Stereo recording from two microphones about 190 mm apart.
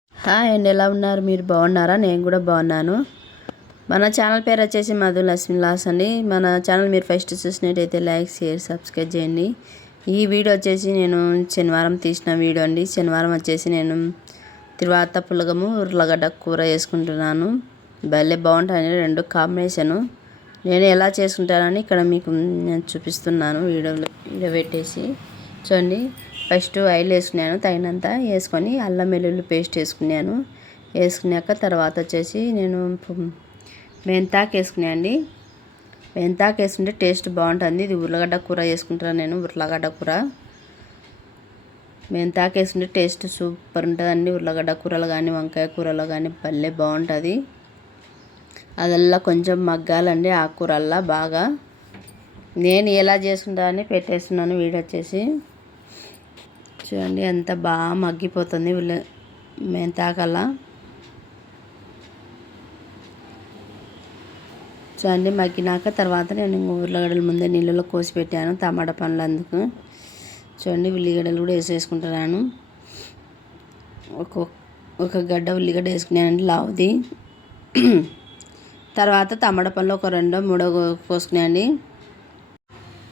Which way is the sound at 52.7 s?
20° left (ahead or behind).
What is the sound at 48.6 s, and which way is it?
Speech, 15° left (ahead or behind).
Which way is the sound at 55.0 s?
20° left (ahead or behind).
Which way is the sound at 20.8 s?
20° left (ahead or behind).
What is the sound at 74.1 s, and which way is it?
A woman's voice, 15° left (ahead or behind).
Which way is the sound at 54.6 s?
35° left (ahead or behind).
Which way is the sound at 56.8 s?
10° left (ahead or behind).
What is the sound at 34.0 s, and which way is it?
Speech, 5° left (ahead or behind).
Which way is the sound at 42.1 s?
10° left (ahead or behind).